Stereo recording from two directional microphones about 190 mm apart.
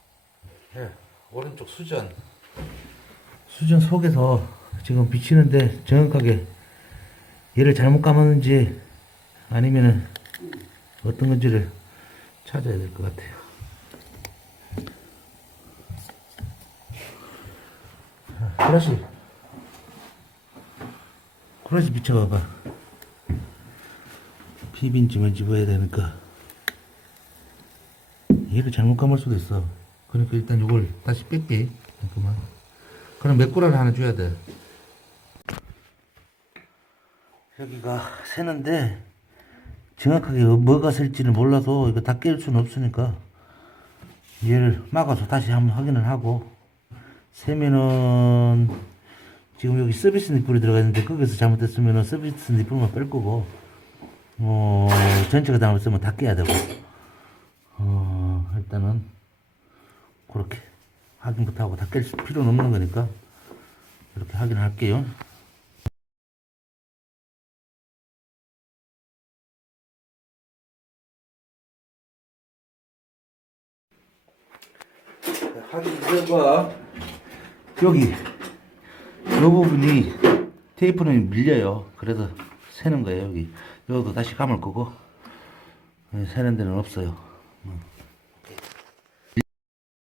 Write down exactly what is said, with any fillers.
네, 오른쪽 수전 수전 속에서 지금 비치는데 정확하게 얘를 잘못 감았는지 아니면은 어떤 건지를 찾아야 될 것 같아요. 그렇지. 그렇지, 비춰봐봐. 비빈쯤은 집어야 되니까. 얘를 잘못 감을 수도 있어. 그러니까 일단 이걸 다시 뺄게. 잠깐만. 그럼 메꾸라를 하나 줘야 돼. 여기가 새는데 정확하게 뭐가 쓸지를 몰라서 이거 다 깰 수는 없으니까 얘를 막아서 다시 한번 확인을 하고, 세면은 지금 여기 서비스 니플이 들어가 있는데 거기서 잘못됐으면 서비스 니플만 뺄 거고, 어, 전체가 잘못됐으면 다 깨야 되고, 어, 일단은 그렇게 확인부터 하고, 다 깰 필요는 없는 거니까 이렇게 확인을 할게요. 확인 결과 여기 이 부분이 테이프는 밀려요. 그래서 새는 거예요. 여기 여기도 다시 감을 거고, 새는 데는 없어요.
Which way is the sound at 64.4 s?
15° left (ahead or behind).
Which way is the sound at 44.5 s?
15° left (ahead or behind).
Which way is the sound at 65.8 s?
Centre (ahead or behind).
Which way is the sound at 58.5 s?
10° right (ahead or behind).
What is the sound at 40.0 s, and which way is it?
Speech, 15° left (ahead or behind).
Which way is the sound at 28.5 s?
35° left (ahead or behind).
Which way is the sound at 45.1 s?
10° left (ahead or behind).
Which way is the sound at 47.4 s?
15° left (ahead or behind).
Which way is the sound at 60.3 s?
10° left (ahead or behind).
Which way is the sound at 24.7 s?
30° left (ahead or behind).